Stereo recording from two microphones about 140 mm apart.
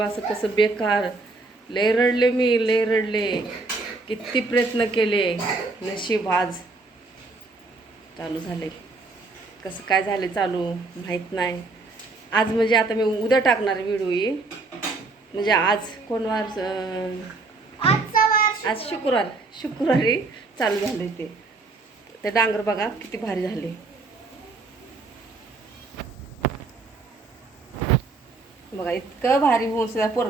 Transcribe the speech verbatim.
असं कसं बेकार. लय रडले मी, लय रडले, किती प्रयत्न केले, नशीब आज चालू झाले. कसं काय झाले चालू माहीत नाही. आज म्हणजे आता मी उद्या टाकणार व्हिडिओ ही, म्हणजे आज कोण वार, आज शुक्रवार, शुक्रवारी चालू झाले. ते ते डांगर बघा किती भारी झाले. बघा इतकं भारी होऊन सुद्धा पोरग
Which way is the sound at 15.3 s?
30° left (ahead or behind).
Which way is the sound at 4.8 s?
35° left (ahead or behind).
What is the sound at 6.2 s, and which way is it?
A woman's voice, 20° left (ahead or behind).